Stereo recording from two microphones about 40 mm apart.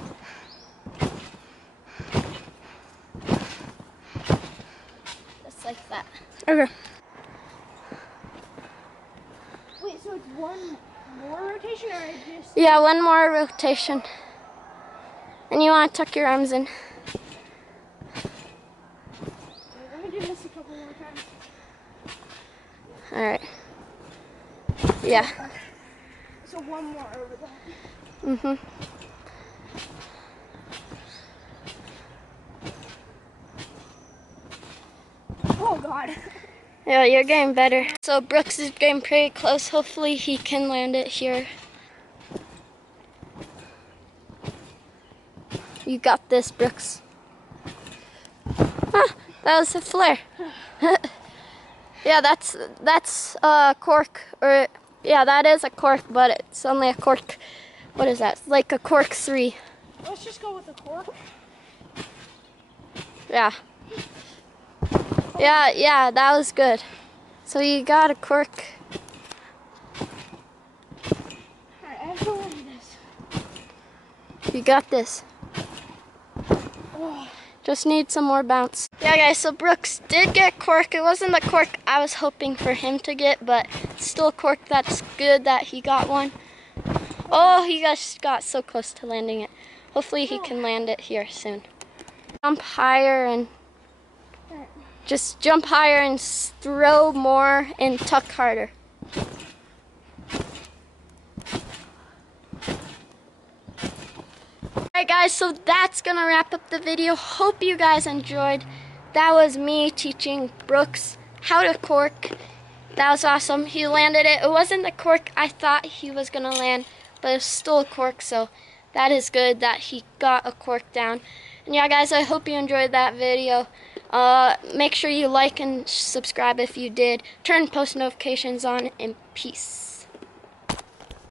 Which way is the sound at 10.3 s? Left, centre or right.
Centre.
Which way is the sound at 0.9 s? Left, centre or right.
Centre.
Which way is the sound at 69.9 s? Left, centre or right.
Centre.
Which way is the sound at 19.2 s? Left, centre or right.
Centre.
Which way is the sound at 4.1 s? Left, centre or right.
Centre.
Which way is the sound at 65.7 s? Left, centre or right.
Centre.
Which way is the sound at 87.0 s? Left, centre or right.
Centre.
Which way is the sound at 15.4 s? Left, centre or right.
Centre.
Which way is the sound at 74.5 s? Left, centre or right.
Centre.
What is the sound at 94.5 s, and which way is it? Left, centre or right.
A woman's voice, centre.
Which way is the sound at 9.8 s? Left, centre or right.
Centre.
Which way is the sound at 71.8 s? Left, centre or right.
Centre.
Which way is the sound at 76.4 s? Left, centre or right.
Centre.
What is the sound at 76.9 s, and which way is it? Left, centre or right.
A woman's voice, centre.